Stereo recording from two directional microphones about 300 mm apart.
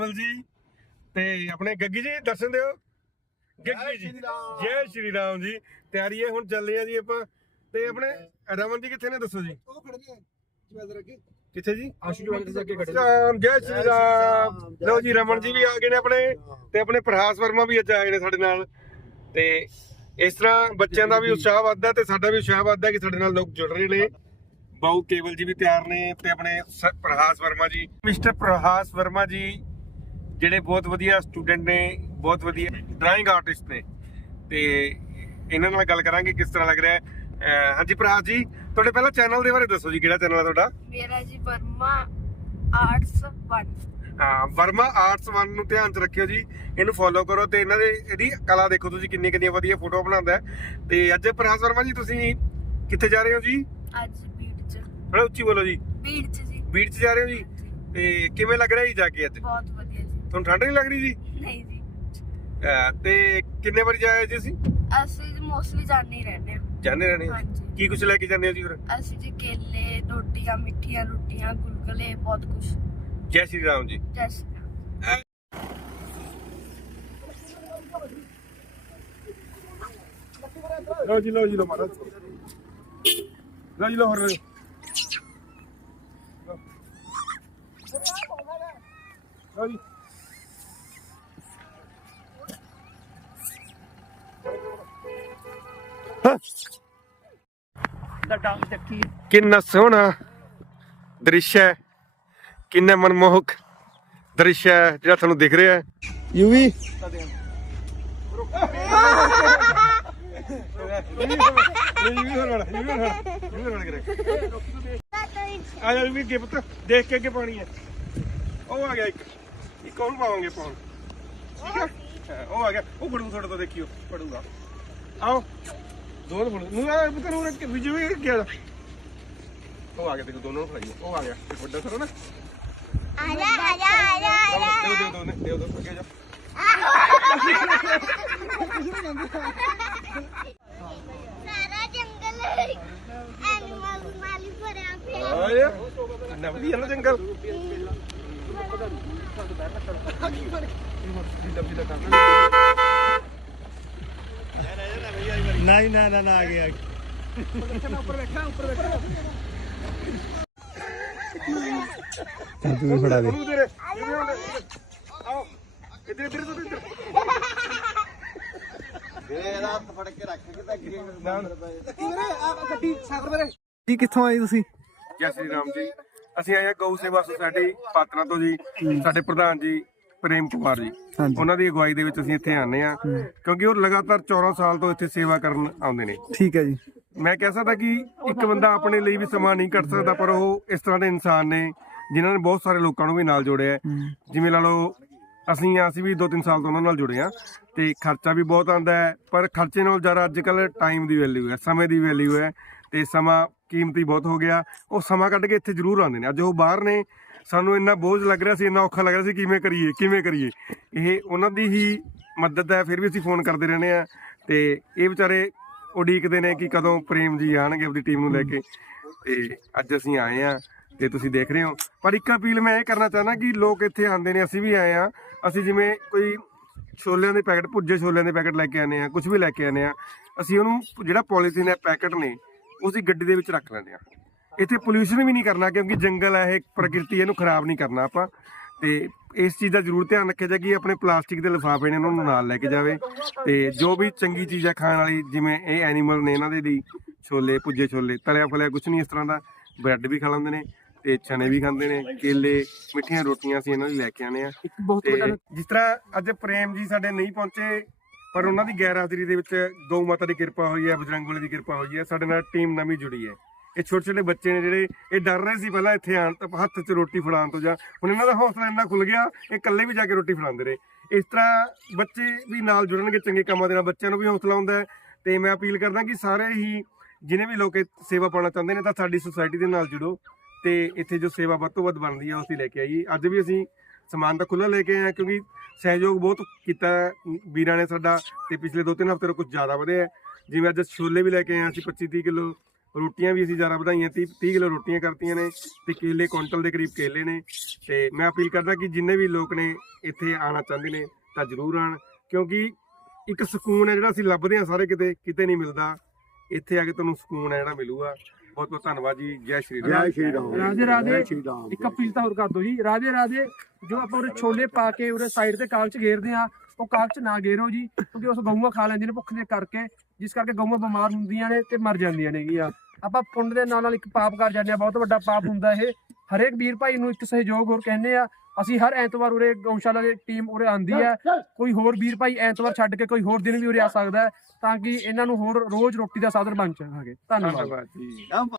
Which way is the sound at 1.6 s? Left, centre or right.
Centre.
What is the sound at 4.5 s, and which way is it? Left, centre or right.
Speech, centre.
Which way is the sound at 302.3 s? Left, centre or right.
Centre.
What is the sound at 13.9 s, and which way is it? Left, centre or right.
Speech, centre.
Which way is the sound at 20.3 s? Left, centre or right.
Right.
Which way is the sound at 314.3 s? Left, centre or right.
Centre.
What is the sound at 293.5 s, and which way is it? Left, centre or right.
A man's voice, centre.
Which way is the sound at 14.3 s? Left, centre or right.
Centre.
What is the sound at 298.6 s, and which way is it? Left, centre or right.
A man's voice, centre.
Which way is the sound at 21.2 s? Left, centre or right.
Centre.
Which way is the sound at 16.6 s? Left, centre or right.
Right.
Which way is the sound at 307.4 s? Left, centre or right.
Centre.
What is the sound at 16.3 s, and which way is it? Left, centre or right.
Speech, centre.